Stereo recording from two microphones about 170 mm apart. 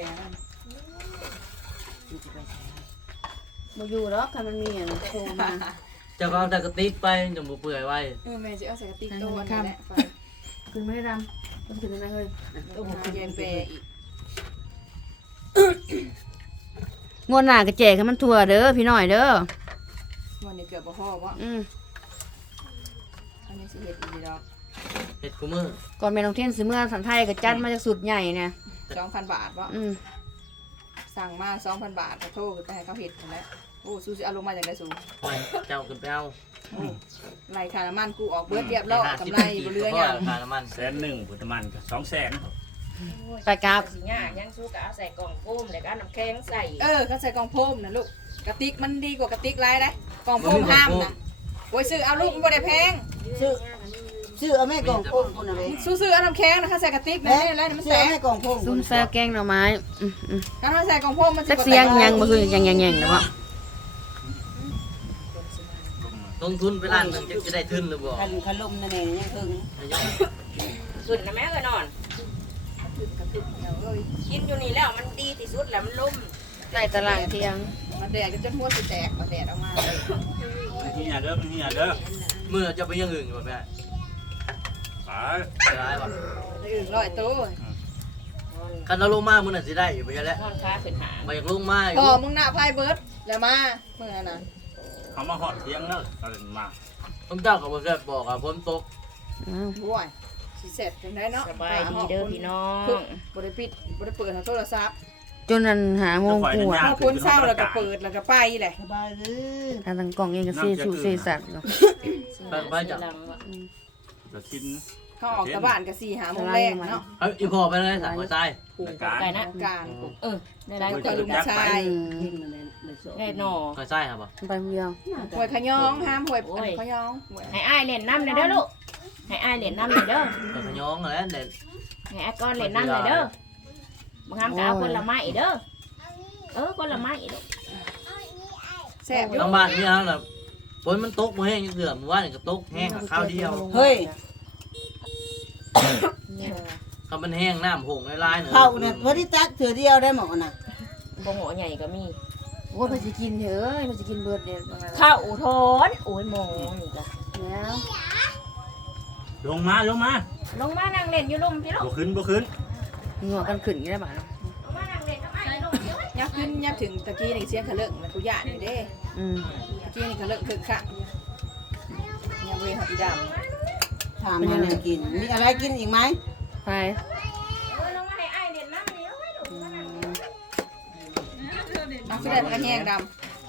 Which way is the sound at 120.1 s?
25° left (ahead or behind).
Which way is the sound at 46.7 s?
60° right (ahead or behind).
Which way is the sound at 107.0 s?
60° right (ahead or behind).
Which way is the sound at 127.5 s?
40° left (ahead or behind).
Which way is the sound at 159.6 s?
15° right (ahead or behind).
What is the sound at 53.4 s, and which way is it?
Speech, 30° left (ahead or behind).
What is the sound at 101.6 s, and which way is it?
Speech, 50° left (ahead or behind).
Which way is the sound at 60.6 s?
60° right (ahead or behind).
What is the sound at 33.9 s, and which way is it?
A woman's voice, 65° right (ahead or behind).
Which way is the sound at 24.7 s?
5° right (ahead or behind).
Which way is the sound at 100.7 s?
55° right (ahead or behind).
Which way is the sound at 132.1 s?
40° left (ahead or behind).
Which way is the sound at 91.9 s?
55° right (ahead or behind).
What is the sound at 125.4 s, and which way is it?
Speech, 55° right (ahead or behind).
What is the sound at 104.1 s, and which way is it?
A woman's voice, 55° right (ahead or behind).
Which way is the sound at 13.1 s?
70° right (ahead or behind).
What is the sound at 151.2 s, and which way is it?
Speech, 25° left (ahead or behind).